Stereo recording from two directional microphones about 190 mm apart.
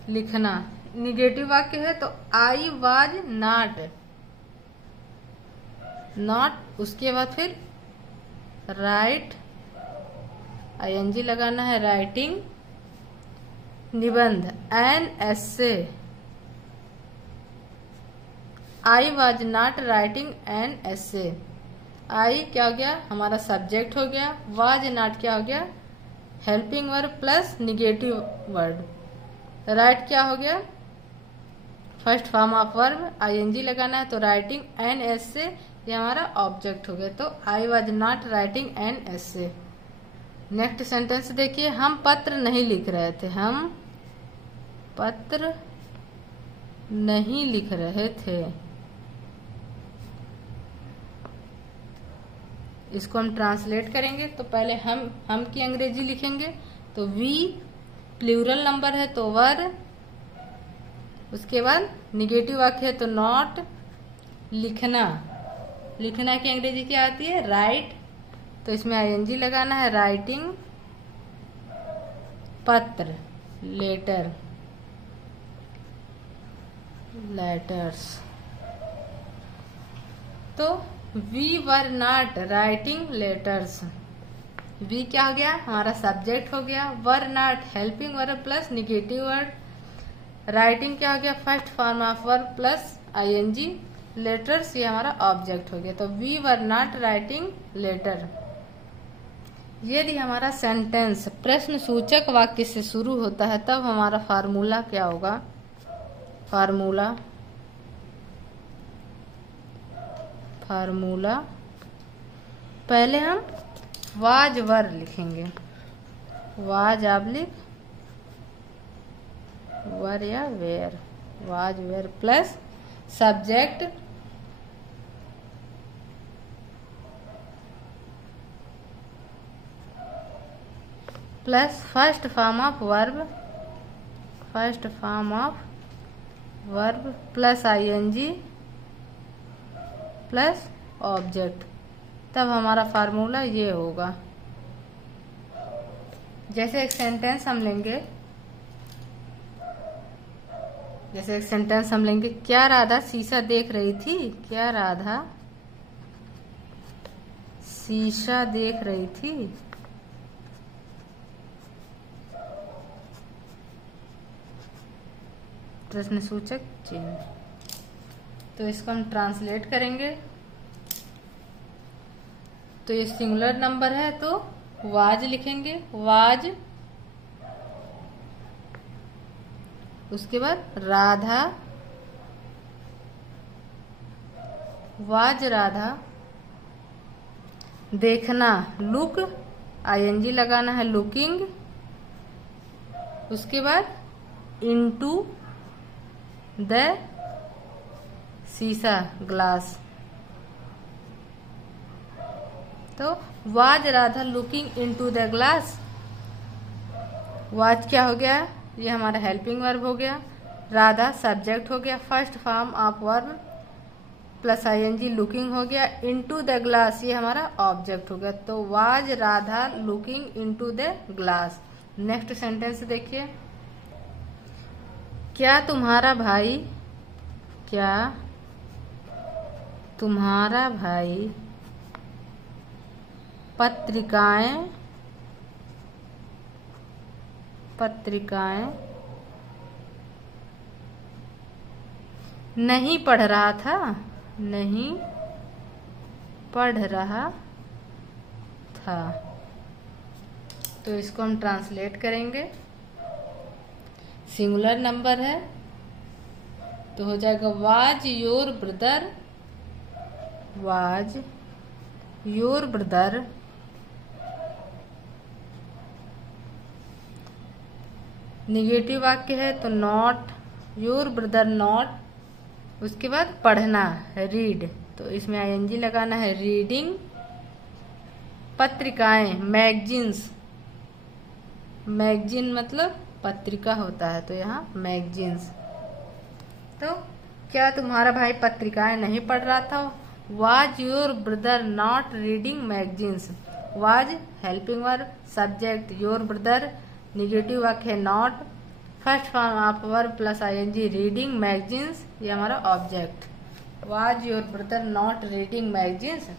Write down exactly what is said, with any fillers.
लिखना। निगेटिव वाक्य है तो आई वाज नॉट, नॉट उसके बाद फिर राइट आई एन जी लगाना है, राइटिंग निबंध an essay, I was not writing an essay. आई क्या हो गया हमारा सब्जेक्ट हो गया, वाज नॉट क्या हो गया helping verb plus negative word, right क्या हो गया first form of verb, I N G लगाना है तो राइटिंग एन एसे ये हमारा ऑब्जेक्ट हो गया। तो I was not writing an essay. Next sentence देखिए, हम पत्र नहीं लिख रहे थे, हम पत्र नहीं लिख रहे थे। इसको हम ट्रांसलेट करेंगे तो पहले हम हम की अंग्रेजी लिखेंगे तो वी प्लूरल नंबर है तो वर, उसके बाद निगेटिव वाक्य है तो नॉट, लिखना, लिखना की अंग्रेजी क्या आती है राइट, तो इसमें आईएनजी लगाना है, राइटिंग पत्र लेटर लेटर्स। तो we were not writing letters, we क्या हो गया हमारा सब्जेक्ट हो गया, were not helping verb plus negative word, writing क्या हो गया first form of verb plus ING, letters ये हमारा ऑब्जेक्ट हो गया। तो we were not writing letter. यदि हमारा सेंटेंस प्रश्न सूचक वाक्य से शुरू होता है तब हमारा फार्मूला क्या होगा, फार्मूला फार्मूला पहले हम वाज वर लिखेंगे, वाज ऑब्लिक वर या where, was where plus subject plus first form of verb, first form of verb plus ING plus object, तब हमारा फार्मूला ये होगा। जैसे एक सेंटेंस हम लेंगे, जैसे एक सेंटेंस हम लेंगे, क्या राधा शीशा देख रही थी, क्या राधा शीशा देख रही थी, प्रश्न सूचक चिन्ह। तो इसको हम ट्रांसलेट करेंगे तो ये सिंगुलर नंबर है तो वाज लिखेंगे, वाज। उसके बाद राधा, वाज राधा। देखना, लुक, आईएनजी लगाना है, लुकिंग। उसके बाद इनटू द शीशा, ग्लास। तो was Radha looking into the glass. Was क्या हो गया? ये हमारा हेल्पिंग वर्ब हो गया। राधा सब्जेक्ट हो गया, first form of verb plus ING, looking हो गया। इनटू द ग्लास ये हमारा ऑब्जेक्ट हो गया। तो was Radha looking into the glass. Next sentence देखिए, क्या तुम्हारा भाई, क्या तुम्हारा भाई पत्रिकाएं पत्रिकाएं नहीं पढ़ रहा था, नहीं पढ़ रहा था। तो इसको हम ट्रांसलेट करेंगे। सिंगुलर नंबर है तो हो जाएगा was your brother, was your brother negative वाक्य है तो नॉट, योर ब्रदर नॉट। उसके बाद पढ़ना, रीड, तो इसमें आईएनजी लगाना है, रीडिंग। पत्रिकाएं, मैगजीन्स, मैगजीन मतलब पत्रिका होता है तो यहाँ मैगजीन्स। तो क्या तुम्हारा भाई पत्रिकाएं नहीं पढ़ रहा था? Was your brother not reading magazines. Was helping verb, subject your brother, negative वाक्य है not, first form of verb plus ING, reading magazines ये हमारा object. Was your brother not reading magazines.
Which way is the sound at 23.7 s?
25° right (ahead or behind).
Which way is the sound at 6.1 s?
20° right (ahead or behind).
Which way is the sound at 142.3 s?
15° right (ahead or behind).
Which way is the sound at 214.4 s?
15° right (ahead or behind).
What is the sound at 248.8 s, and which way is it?
Speech, 10° right (ahead or behind).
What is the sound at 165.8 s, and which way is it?
A woman's voice, 15° right (ahead or behind).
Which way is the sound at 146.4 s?
5° right (ahead or behind).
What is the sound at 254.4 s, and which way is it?
A woman's voice, 30° right (ahead or behind).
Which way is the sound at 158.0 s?
15° right (ahead or behind).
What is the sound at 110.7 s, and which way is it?
A woman's voice, 20° right (ahead or behind).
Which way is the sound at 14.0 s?
15° right (ahead or behind).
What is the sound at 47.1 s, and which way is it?
A woman's voice, 20° right (ahead or behind).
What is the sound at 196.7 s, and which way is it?
A woman's voice, 10° right (ahead or behind).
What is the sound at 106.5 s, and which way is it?
A woman's voice, 20° right (ahead or behind).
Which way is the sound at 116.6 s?
20° right (ahead or behind).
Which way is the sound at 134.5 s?
15° right (ahead or behind).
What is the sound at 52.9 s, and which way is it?
A woman's voice, 15° right (ahead or behind).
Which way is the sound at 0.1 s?
15° right (ahead or behind).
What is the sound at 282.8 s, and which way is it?
A woman's voice, 25° right (ahead or behind).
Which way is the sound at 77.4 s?
20° right (ahead or behind).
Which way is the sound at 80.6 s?
15° right (ahead or behind).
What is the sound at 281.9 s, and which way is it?
Speech, 20° right (ahead or behind).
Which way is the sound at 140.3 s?
15° right (ahead or behind).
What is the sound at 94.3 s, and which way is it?
A woman's voice, 15° right (ahead or behind).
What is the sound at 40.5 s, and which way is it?
A woman's voice, 15° right (ahead or behind).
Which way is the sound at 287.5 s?
10° right (ahead or behind).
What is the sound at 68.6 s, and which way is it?
A woman's voice, 15° right (ahead or behind).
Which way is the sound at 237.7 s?
15° right (ahead or behind).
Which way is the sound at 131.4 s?
10° right (ahead or behind).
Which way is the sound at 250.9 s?
5° right (ahead or behind).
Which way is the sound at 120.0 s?
15° right (ahead or behind).